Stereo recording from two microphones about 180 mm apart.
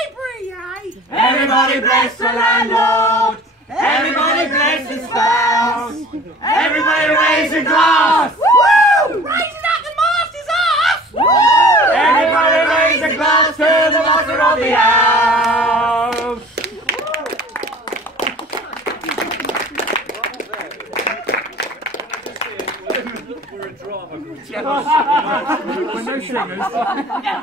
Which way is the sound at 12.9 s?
15° left (ahead or behind).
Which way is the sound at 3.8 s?
10° left (ahead or behind).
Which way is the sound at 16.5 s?
60° right (ahead or behind).